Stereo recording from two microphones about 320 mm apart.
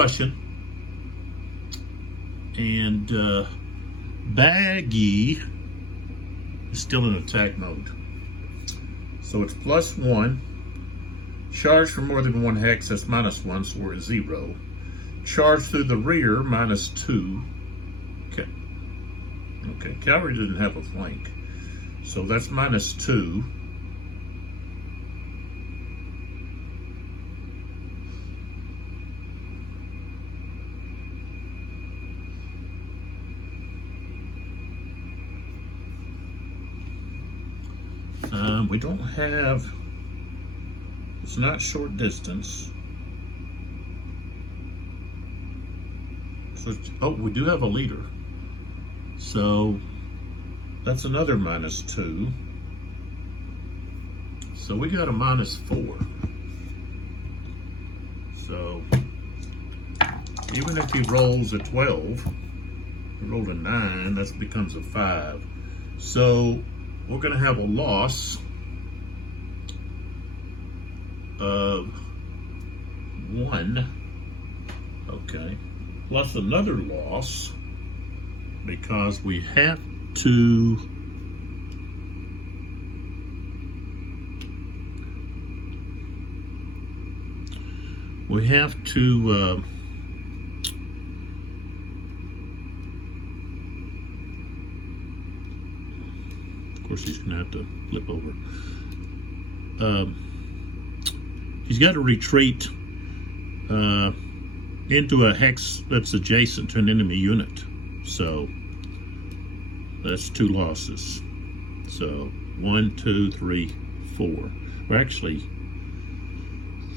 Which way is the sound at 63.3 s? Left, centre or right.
Centre.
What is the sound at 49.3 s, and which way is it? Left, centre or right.
Speech, centre.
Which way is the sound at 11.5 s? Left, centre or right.
Centre.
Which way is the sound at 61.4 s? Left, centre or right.
Centre.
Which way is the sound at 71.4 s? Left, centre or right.
Centre.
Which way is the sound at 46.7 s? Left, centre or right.
Centre.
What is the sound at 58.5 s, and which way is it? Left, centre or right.
Speech, centre.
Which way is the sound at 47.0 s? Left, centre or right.
Centre.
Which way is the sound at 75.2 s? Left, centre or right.
Centre.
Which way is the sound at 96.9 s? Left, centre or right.
Centre.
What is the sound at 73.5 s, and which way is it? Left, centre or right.
Speech, centre.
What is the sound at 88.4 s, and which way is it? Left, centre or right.
Speech, centre.